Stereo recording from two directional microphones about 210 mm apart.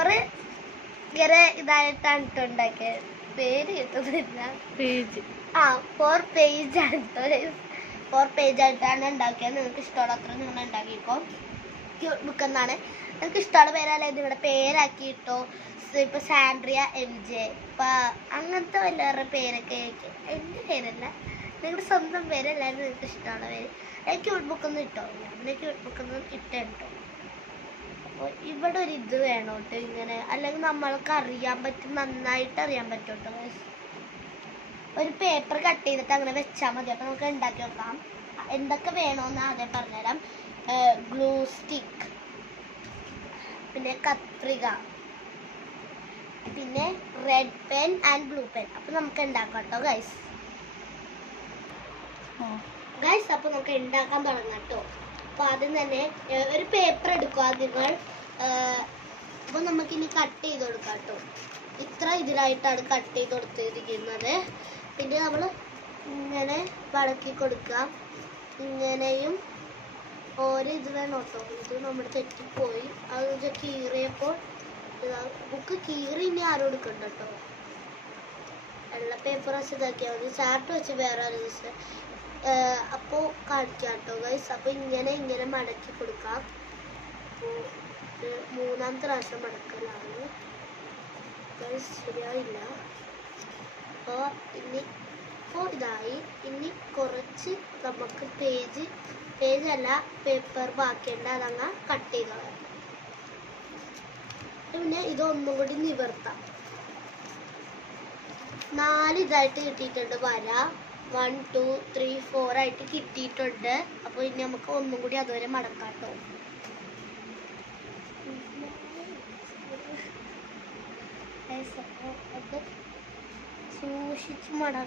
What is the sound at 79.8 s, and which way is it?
A child's voice, 15° right (ahead or behind).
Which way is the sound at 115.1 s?
10° right (ahead or behind).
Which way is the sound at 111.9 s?
20° right (ahead or behind).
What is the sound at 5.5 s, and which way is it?
A child's voice, 10° right (ahead or behind).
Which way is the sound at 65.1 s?
15° right (ahead or behind).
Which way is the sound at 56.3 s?
30° right (ahead or behind).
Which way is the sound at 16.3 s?
5° right (ahead or behind).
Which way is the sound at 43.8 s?
15° right (ahead or behind).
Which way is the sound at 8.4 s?
5° right (ahead or behind).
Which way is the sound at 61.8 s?
15° right (ahead or behind).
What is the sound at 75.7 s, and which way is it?
A child's voice, 15° right (ahead or behind).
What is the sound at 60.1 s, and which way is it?
A child's voice, 20° right (ahead or behind).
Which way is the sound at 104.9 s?
15° right (ahead or behind).